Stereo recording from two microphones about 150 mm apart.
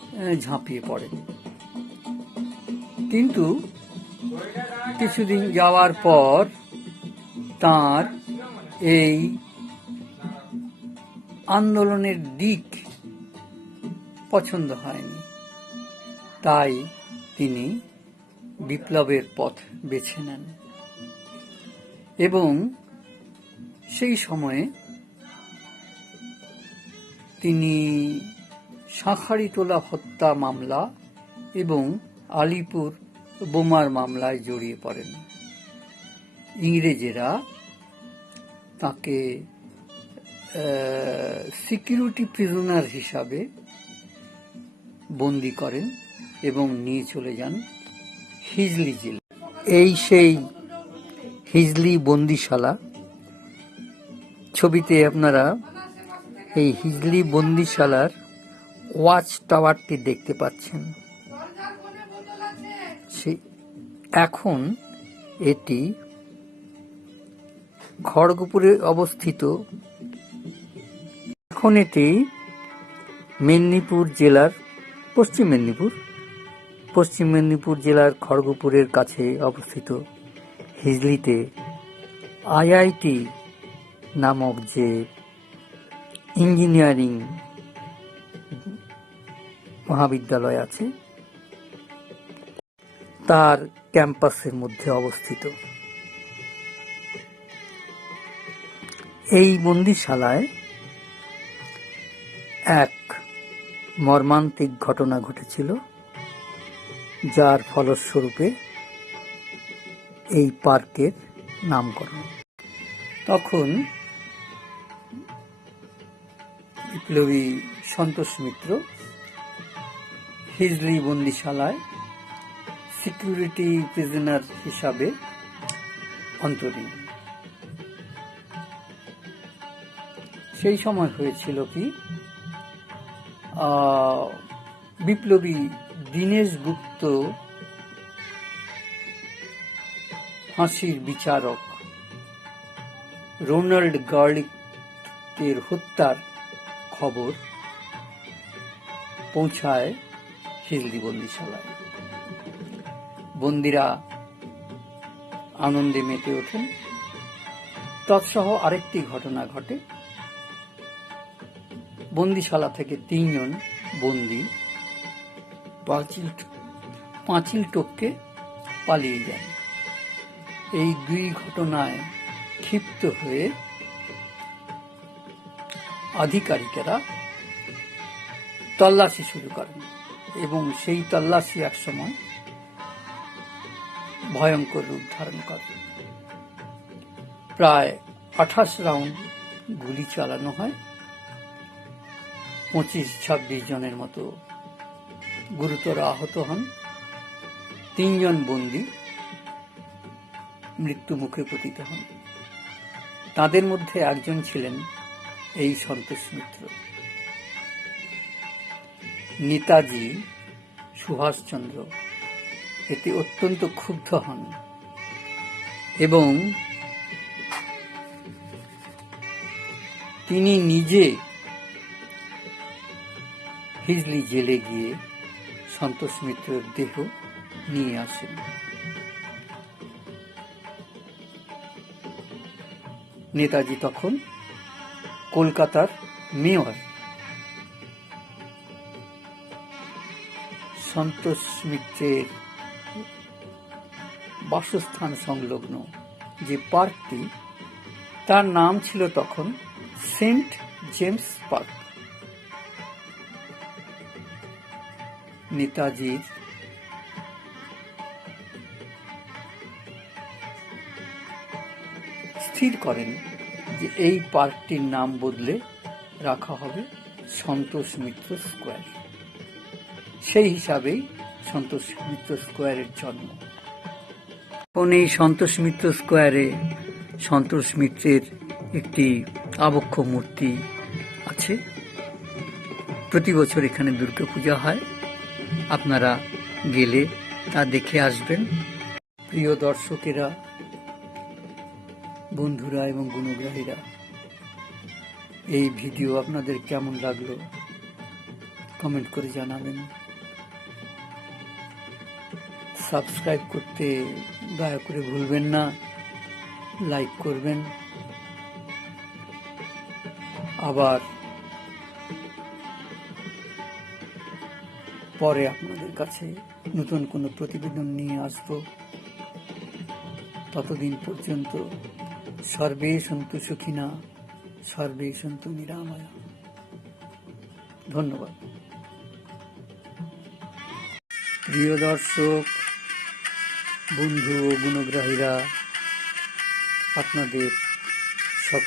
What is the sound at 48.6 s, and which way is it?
Speech, 10° right (ahead or behind).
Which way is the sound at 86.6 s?
10° left (ahead or behind).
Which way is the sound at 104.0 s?
15° left (ahead or behind).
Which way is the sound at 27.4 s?
15° right (ahead or behind).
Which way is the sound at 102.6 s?
15° left (ahead or behind).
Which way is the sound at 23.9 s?
15° right (ahead or behind).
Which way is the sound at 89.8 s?
15° left (ahead or behind).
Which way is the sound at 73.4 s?
5° left (ahead or behind).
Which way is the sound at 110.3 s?
20° left (ahead or behind).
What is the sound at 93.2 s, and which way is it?
Speech, 15° left (ahead or behind).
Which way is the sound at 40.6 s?
10° right (ahead or behind).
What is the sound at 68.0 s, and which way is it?
Speech, 5° left (ahead or behind).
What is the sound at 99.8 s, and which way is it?
Speech, 15° left (ahead or behind).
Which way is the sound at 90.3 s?
10° left (ahead or behind).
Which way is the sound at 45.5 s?
10° right (ahead or behind).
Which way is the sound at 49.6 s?
5° left (ahead or behind).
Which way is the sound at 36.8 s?
10° right (ahead or behind).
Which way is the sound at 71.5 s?
10° left (ahead or behind).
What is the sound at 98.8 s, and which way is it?
Music, 15° left (ahead or behind).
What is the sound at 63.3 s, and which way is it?
Speech, centre (ahead or behind).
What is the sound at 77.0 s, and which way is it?
Speech, 15° left (ahead or behind).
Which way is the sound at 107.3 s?
15° left (ahead or behind).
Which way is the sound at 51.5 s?
5° left (ahead or behind).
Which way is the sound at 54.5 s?
Centre (ahead or behind).